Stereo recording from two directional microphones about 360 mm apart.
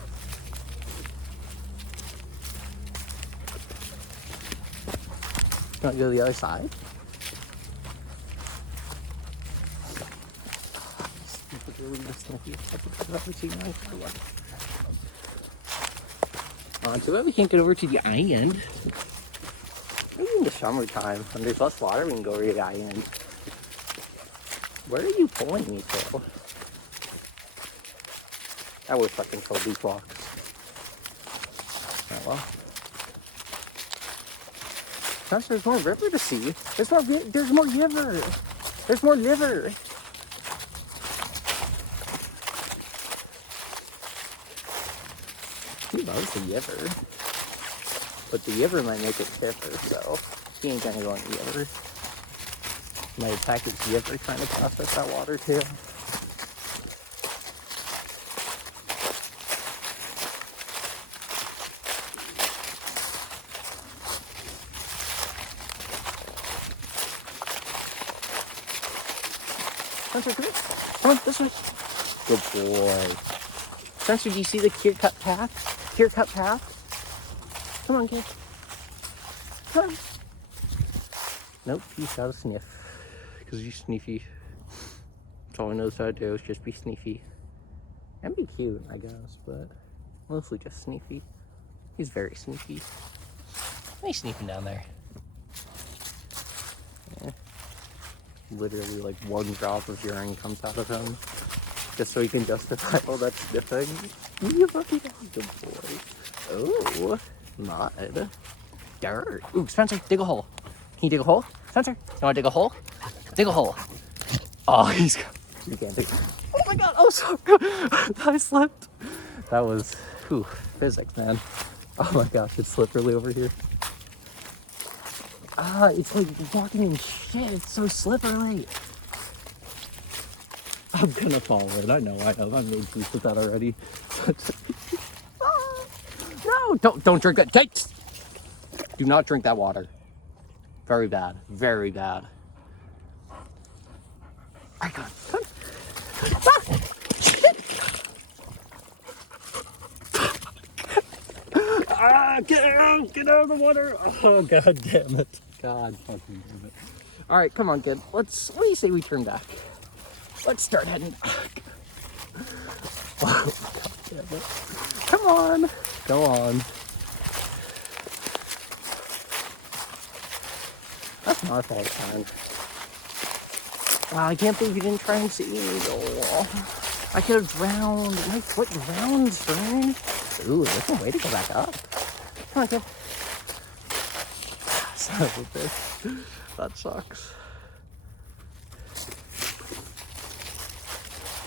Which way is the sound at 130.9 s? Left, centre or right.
Centre.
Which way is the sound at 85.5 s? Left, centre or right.
Centre.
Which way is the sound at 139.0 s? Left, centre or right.
Centre.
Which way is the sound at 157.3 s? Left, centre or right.
Centre.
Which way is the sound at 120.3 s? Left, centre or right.
Centre.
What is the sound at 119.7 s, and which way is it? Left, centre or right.
Speech, centre.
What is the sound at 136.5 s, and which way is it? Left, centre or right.
Speech, centre.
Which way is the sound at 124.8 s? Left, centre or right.
Centre.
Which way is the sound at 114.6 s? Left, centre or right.
Centre.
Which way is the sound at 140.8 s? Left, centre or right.
Centre.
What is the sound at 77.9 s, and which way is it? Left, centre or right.
Speech, centre.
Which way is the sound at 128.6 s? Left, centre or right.
Centre.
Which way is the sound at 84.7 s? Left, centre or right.
Centre.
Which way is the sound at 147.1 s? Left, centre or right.
Centre.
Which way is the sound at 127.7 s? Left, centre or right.
Centre.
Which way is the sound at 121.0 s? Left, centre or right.
Centre.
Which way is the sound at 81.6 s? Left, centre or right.
Centre.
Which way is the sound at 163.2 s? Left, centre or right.
Centre.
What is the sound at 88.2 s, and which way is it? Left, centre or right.
Speech, centre.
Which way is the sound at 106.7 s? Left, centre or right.
Centre.